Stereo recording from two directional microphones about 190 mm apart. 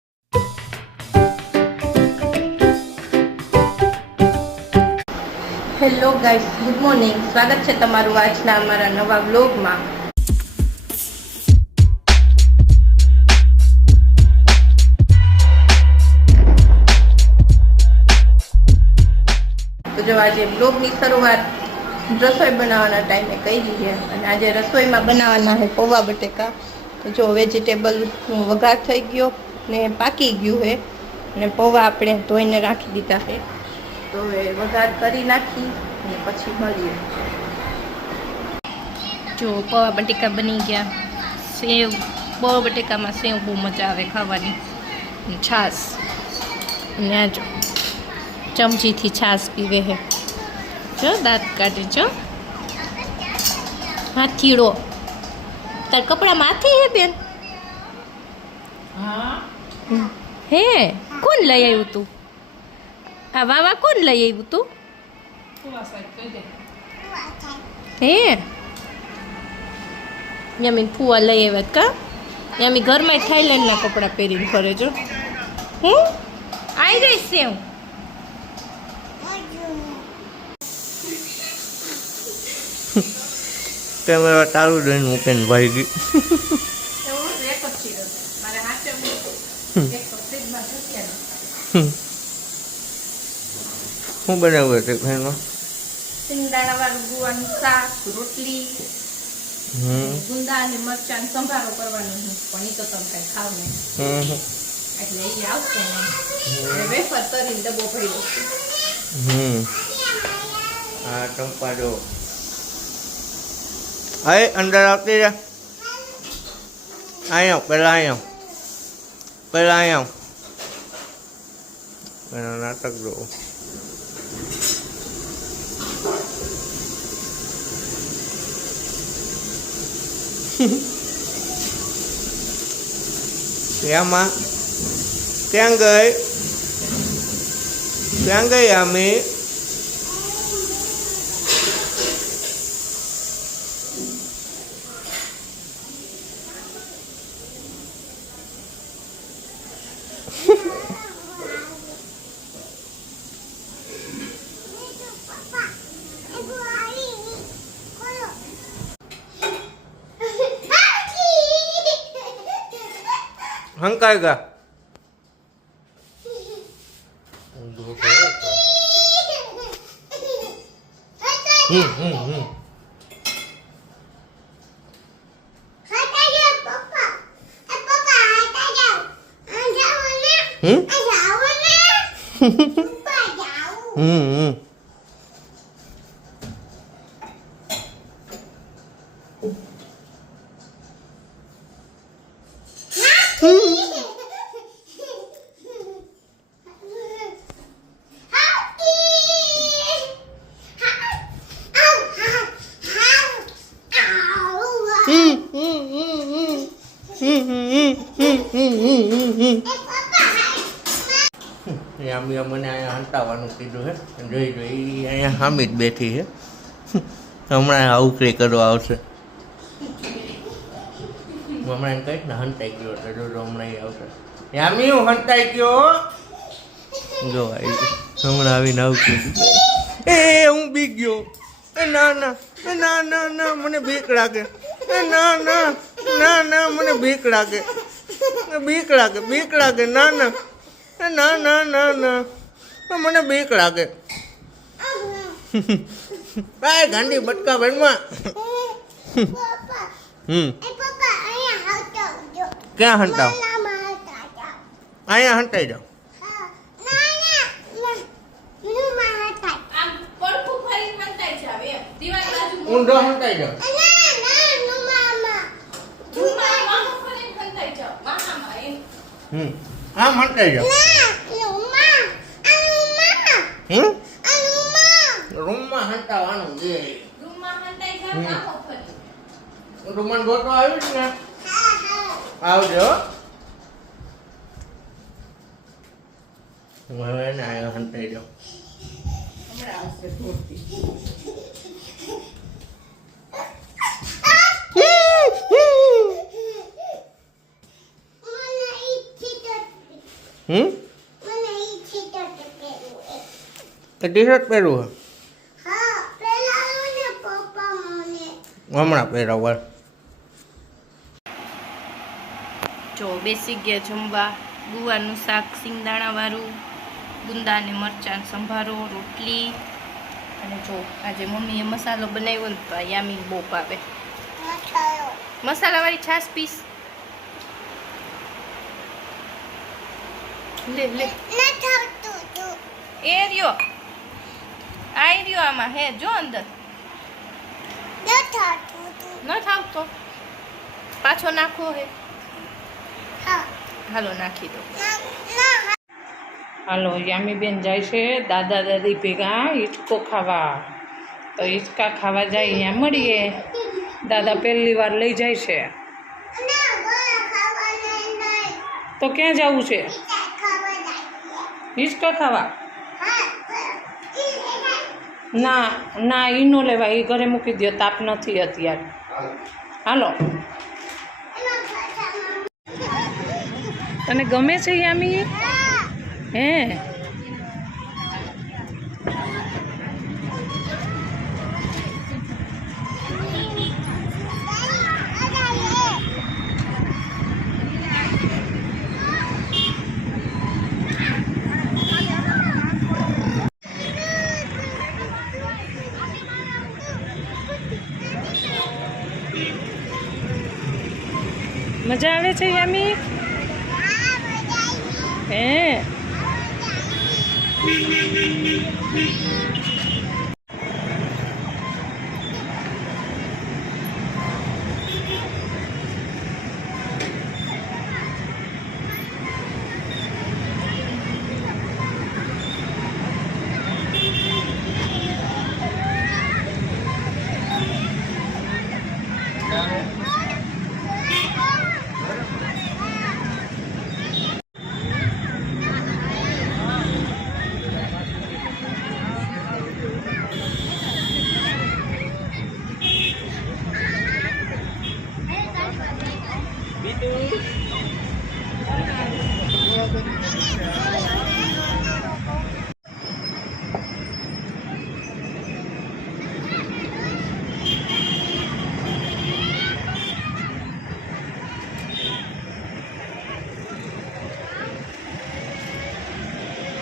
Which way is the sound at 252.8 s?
10° right (ahead or behind).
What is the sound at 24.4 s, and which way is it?
A woman's voice, 15° right (ahead or behind).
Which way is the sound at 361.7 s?
5° left (ahead or behind).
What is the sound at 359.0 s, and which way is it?
A woman's voice, centre (ahead or behind).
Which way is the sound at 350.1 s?
Centre (ahead or behind).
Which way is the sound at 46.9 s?
20° left (ahead or behind).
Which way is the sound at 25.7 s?
5° right (ahead or behind).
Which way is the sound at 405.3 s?
5° left (ahead or behind).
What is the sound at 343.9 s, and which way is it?
Speech, centre (ahead or behind).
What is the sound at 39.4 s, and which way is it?
Speech, 10° left (ahead or behind).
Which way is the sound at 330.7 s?
Centre (ahead or behind).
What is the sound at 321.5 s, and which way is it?
Speech, 5° left (ahead or behind).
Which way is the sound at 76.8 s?
15° left (ahead or behind).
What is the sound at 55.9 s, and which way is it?
A woman's voice, 35° left (ahead or behind).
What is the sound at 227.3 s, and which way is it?
Speech, centre (ahead or behind).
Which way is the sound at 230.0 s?
5° left (ahead or behind).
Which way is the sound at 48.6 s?
25° left (ahead or behind).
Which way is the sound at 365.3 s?
Centre (ahead or behind).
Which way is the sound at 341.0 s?
Centre (ahead or behind).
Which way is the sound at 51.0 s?
25° left (ahead or behind).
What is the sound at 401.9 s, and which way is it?
Speech, 5° left (ahead or behind).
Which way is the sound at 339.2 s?
Centre (ahead or behind).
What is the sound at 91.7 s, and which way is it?
Speech, 5° left (ahead or behind).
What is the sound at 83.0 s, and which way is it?
A woman's voice, centre (ahead or behind).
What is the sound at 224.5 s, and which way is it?
A man's voice, 10° right (ahead or behind).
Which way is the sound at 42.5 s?
Centre (ahead or behind).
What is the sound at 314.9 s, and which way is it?
A woman's voice, 5° left (ahead or behind).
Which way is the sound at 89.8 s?
5° left (ahead or behind).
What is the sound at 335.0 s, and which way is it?
Speech, centre (ahead or behind).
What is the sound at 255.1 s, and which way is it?
Speech, centre (ahead or behind).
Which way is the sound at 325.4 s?
Centre (ahead or behind).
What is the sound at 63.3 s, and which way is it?
A woman's voice, 55° left (ahead or behind).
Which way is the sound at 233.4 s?
5° right (ahead or behind).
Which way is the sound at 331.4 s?
10° left (ahead or behind).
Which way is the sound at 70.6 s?
20° left (ahead or behind).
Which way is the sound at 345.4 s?
10° left (ahead or behind).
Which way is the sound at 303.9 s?
Centre (ahead or behind).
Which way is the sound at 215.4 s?
5° left (ahead or behind).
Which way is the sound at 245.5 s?
Centre (ahead or behind).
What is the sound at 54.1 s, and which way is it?
A woman's voice, 30° left (ahead or behind).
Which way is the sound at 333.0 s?
Centre (ahead or behind).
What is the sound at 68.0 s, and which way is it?
Speech, 50° left (ahead or behind).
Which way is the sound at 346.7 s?
5° left (ahead or behind).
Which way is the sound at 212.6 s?
5° right (ahead or behind).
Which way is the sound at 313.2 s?
5° left (ahead or behind).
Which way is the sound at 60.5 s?
55° left (ahead or behind).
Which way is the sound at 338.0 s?
25° left (ahead or behind).